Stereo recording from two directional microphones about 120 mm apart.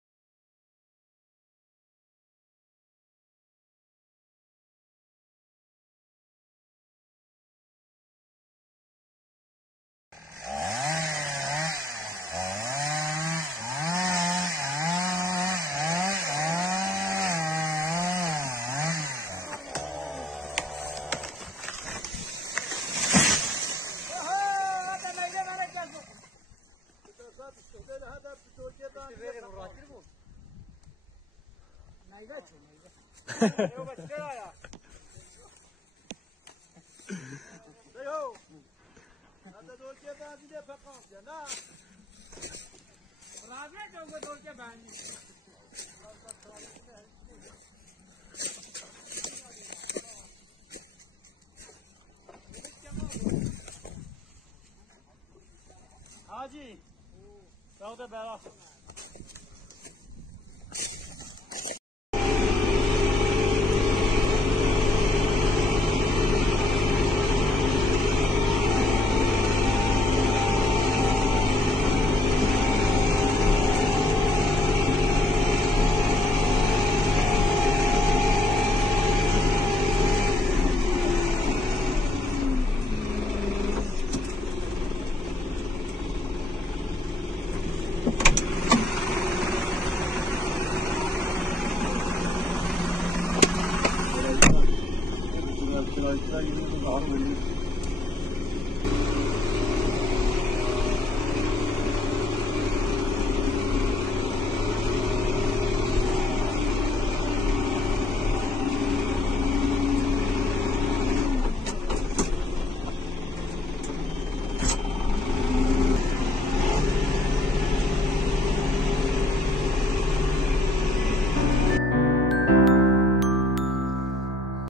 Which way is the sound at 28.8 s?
15° right (ahead or behind).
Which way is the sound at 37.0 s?
Centre (ahead or behind).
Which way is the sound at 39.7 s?
Centre (ahead or behind).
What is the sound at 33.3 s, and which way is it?
Speech, 15° right (ahead or behind).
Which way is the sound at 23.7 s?
25° right (ahead or behind).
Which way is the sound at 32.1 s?
30° right (ahead or behind).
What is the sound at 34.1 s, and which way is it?
Speech, centre (ahead or behind).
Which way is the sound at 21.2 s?
Centre (ahead or behind).